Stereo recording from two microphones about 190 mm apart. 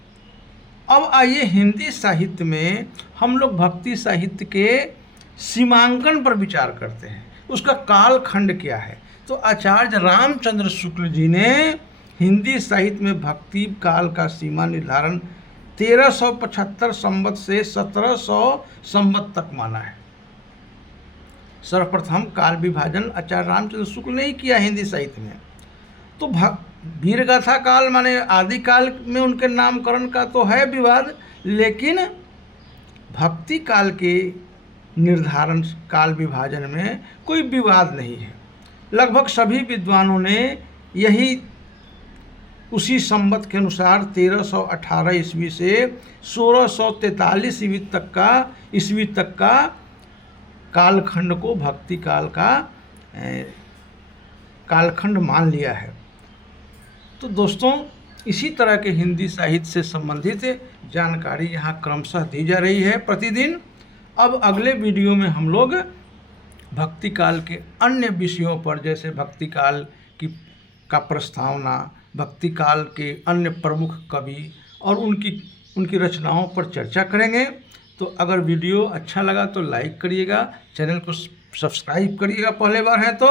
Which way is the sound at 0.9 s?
60° left (ahead or behind).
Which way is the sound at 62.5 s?
70° left (ahead or behind).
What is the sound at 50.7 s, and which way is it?
A man's voice, 55° left (ahead or behind).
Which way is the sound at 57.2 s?
55° left (ahead or behind).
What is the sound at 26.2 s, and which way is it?
A man's voice, 60° left (ahead or behind).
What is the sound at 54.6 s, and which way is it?
Speech, 55° left (ahead or behind).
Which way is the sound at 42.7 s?
50° left (ahead or behind).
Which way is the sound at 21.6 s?
65° left (ahead or behind).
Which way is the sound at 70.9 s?
60° left (ahead or behind).